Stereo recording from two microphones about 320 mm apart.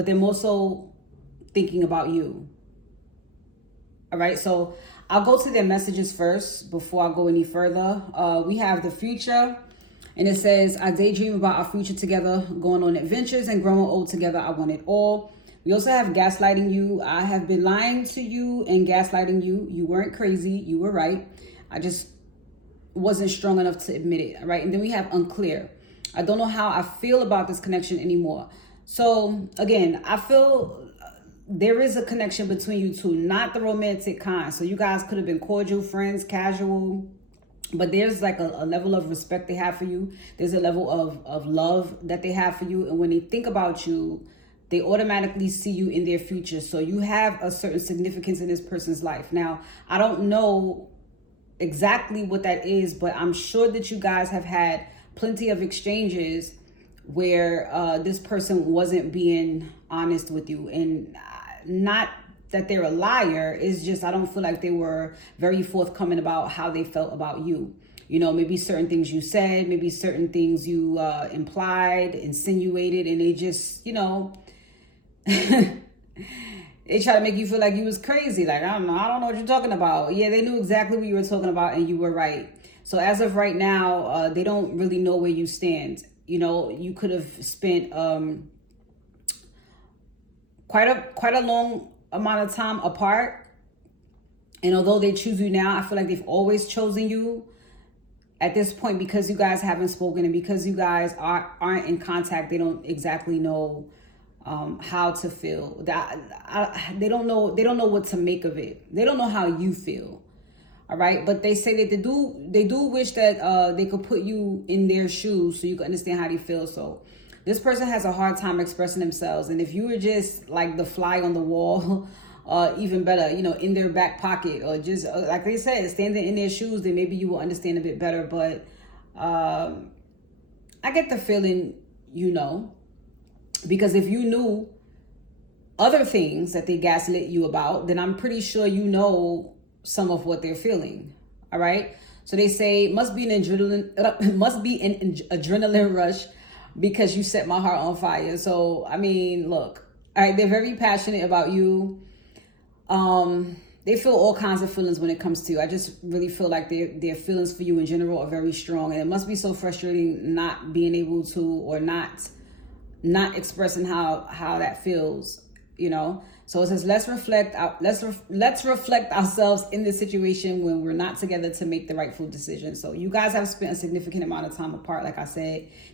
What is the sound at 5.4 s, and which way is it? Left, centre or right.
Speech, centre.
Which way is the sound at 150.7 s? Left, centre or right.
Centre.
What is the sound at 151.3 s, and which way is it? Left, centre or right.
Speech, right.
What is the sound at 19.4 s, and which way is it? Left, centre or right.
A woman's voice, centre.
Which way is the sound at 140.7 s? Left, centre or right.
Right.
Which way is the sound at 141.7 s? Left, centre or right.
Right.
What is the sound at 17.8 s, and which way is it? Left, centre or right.
A woman's voice, right.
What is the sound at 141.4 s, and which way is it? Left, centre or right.
Speech, centre.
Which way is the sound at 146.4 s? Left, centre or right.
Centre.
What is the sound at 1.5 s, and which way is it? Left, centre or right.
A woman's voice, centre.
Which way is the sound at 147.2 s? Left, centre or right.
Right.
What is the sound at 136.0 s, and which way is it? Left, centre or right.
Speech, right.